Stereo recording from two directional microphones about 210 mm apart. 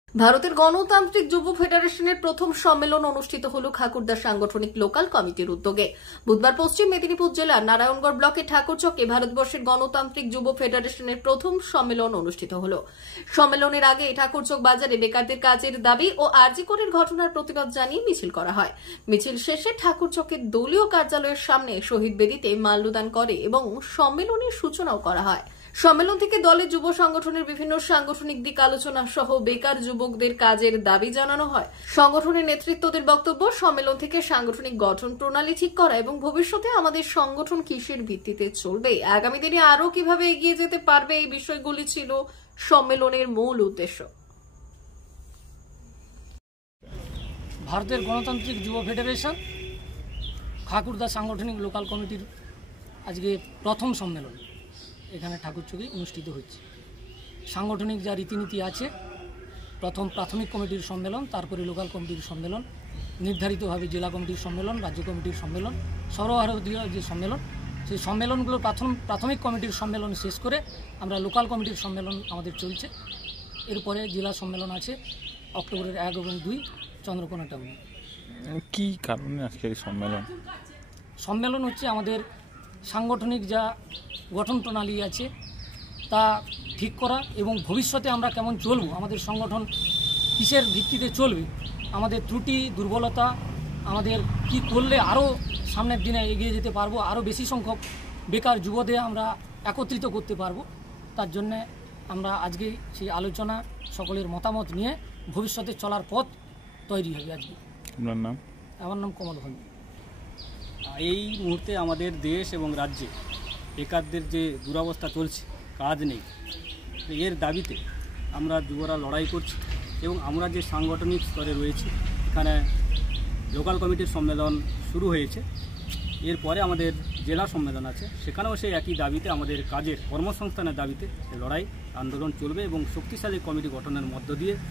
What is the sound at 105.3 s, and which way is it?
A man's voice, 25° left (ahead or behind).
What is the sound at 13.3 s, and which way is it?
A woman's voice, 15° left (ahead or behind).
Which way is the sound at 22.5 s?
20° left (ahead or behind).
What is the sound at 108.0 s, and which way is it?
Speech, 5° left (ahead or behind).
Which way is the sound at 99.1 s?
5° left (ahead or behind).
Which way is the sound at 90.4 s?
25° left (ahead or behind).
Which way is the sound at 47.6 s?
5° left (ahead or behind).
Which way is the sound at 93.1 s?
30° left (ahead or behind).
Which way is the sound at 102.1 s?
30° left (ahead or behind).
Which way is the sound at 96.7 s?
5° left (ahead or behind).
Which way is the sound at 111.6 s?
Centre (ahead or behind).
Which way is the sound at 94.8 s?
25° left (ahead or behind).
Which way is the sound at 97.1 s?
25° left (ahead or behind).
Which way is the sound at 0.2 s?
15° left (ahead or behind).